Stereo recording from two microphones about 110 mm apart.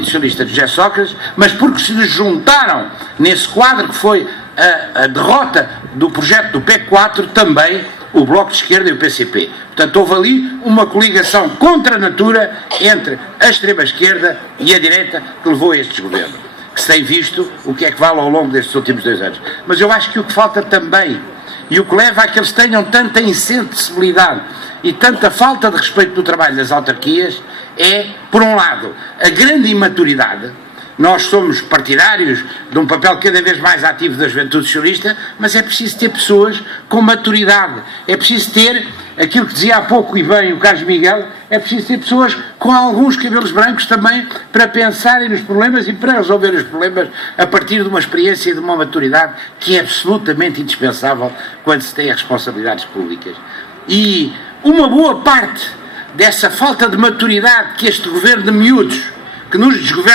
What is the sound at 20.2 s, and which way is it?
A man's voice, 25° left (ahead or behind).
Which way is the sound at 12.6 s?
60° left (ahead or behind).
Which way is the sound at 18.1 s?
50° left (ahead or behind).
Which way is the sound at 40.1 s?
50° left (ahead or behind).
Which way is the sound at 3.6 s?
40° left (ahead or behind).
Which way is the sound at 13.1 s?
45° left (ahead or behind).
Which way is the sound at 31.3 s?
45° left (ahead or behind).